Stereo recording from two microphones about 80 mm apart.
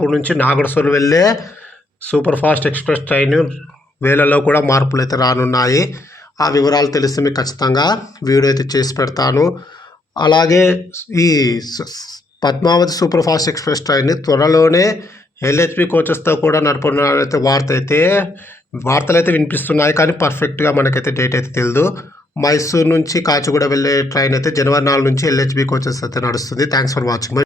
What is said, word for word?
అప్పటి నుంచి నాగర్సోల్ వెళ్ళే సూపర్ ఫాస్ట్ ఎక్స్ప్రెస్ ట్రైన్ వేళల్లో కూడా మార్పులు అయితే రానున్నాయి. ఆ వివరాలు తెలిస్తే మీకు ఖచ్చితంగా వీడియో అయితే చేసి పెడతాను. అలాగే ఈ Padmavati super fast express train త్వరలోనే ఎల్హెచ్పి కోచెస్తో కూడా నడపనున్నైతే వార్త అయితే వార్తలు అయితే వినిపిస్తున్నాయి. కానీ పర్ఫెక్ట్గా మనకైతే డేట్ అయితే తెలియదు. మైసూర్ నుంచి కాచిగూడ వెళ్ళే ట్రైన్ అయితే జనవరి నాలుగు నుంచి ఎల్హెచ్బి కోచెస్ అయితే నడుస్తుంది. Thanks for watching.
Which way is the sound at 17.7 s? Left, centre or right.
Left.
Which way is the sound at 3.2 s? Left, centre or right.
Centre.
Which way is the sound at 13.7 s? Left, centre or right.
Left.